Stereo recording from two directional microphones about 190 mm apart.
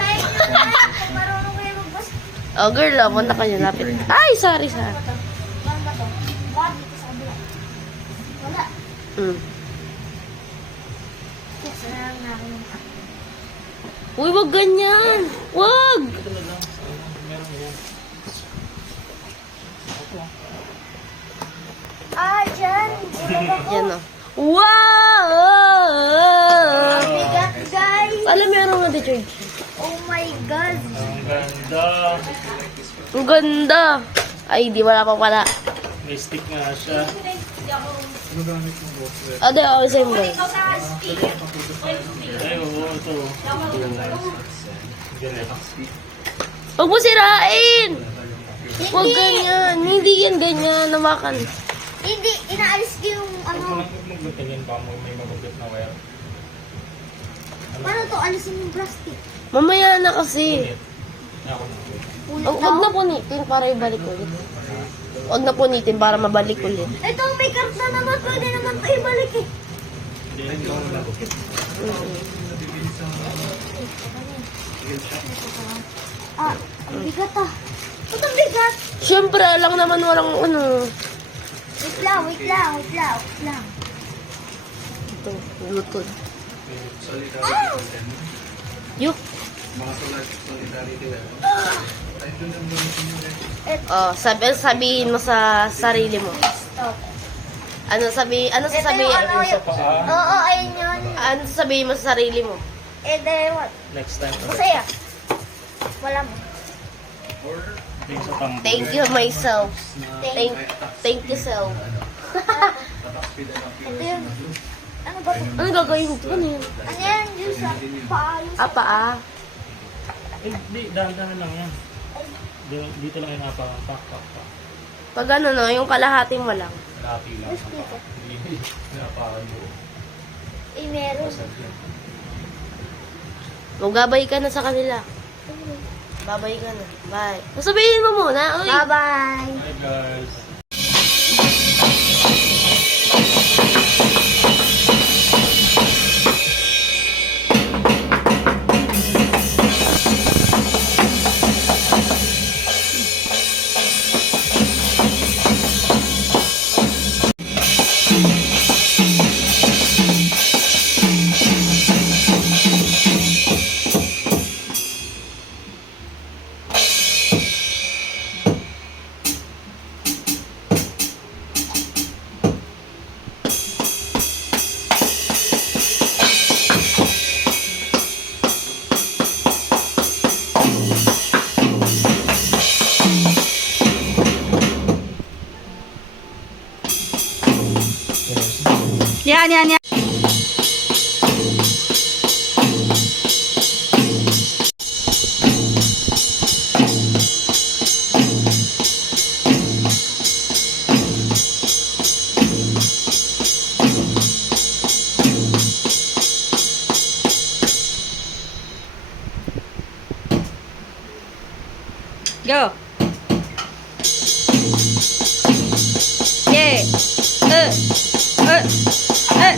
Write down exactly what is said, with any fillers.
Oh, girl, oh, punta ka niya, lapit. Ay, sorry, sorry. Hmm. Uy, wag ganyan. Wag! Ah, dyan. Dyan, oh. Wow! Oh my God, guys. Alam mo yung mga George? Oh my God. Ang ganda. Ang ganda. Ay, di wala pa pala. May stick nga siya. Ade, ako sa'yo mo. Ay, oo, ito. Huwag mo sirain. Huwag ganyan. Hindi yan ganyan. Namakan. Hindi, inaalis ko yung ano. Magbatingin ba mo may magugot na wire? Paano to? Alisin yung plastic. Mamaya na kasi. Huwag na punitin para ibalik ulit. Huwag na punitin para mabalik ulit. Ito, may karta naman. Pwede naman ito ibalik eh. Ah, ang bigat ah. Ito ang bigat. Siyempre, lang naman walang ano. Wait lang, wait lang, wait lang, wait lang. Ito, lutod. Ah! Yuk! Oh, sabi, sabihin mo sa sarili mo. Stop. Ano sabi, ano sasabihin? Ano yung, oo, ayun yun. Ano sasabihin mo sa sarili mo? Eh, then what? Next time. Masaya. Wala mo. Thank you myself. Thank, thank you self. Ito yun. Ano ba ito? Ano gagawin mo? Ano yun? Ano yan? Yung sa paa. Ah, paa? Hindi, dahan-dahan lang yan. Dito lang yung apa. Pak, pak, pak. Pag ano no, yung kalahati mo lang. Kalahati lang. Hindi, napahan mo. Eh, meron. Magabay ka na sa kanila. Babay ka na. Bye. Sabihin mo muna. Bye-bye. Bye, guys. Yan, yan, yan. Go. Yeah. Uh. Uh. Uh.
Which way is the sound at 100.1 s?
15° left (ahead or behind).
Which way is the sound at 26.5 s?
20° left (ahead or behind).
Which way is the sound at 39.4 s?
25° left (ahead or behind).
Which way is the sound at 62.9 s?
25° left (ahead or behind).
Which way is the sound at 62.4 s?
15° left (ahead or behind).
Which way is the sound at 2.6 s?
5° left (ahead or behind).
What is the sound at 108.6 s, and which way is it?
A woman's voice, centre (ahead or behind).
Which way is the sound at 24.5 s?
15° left (ahead or behind).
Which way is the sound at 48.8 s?
20° left (ahead or behind).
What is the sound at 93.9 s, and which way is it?
A woman's voice, centre (ahead or behind).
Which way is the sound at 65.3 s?
20° left (ahead or behind).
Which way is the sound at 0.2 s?
30° left (ahead or behind).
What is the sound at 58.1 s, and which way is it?
A woman's voice, centre (ahead or behind).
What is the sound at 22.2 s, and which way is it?
Child singing, centre (ahead or behind).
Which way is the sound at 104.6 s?
15° left (ahead or behind).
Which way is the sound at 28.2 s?
35° left (ahead or behind).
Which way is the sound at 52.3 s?
15° left (ahead or behind).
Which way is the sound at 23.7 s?
Centre (ahead or behind).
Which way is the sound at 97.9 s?
Centre (ahead or behind).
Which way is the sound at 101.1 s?
Centre (ahead or behind).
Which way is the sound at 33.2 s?
5° left (ahead or behind).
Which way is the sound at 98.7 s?
15° left (ahead or behind).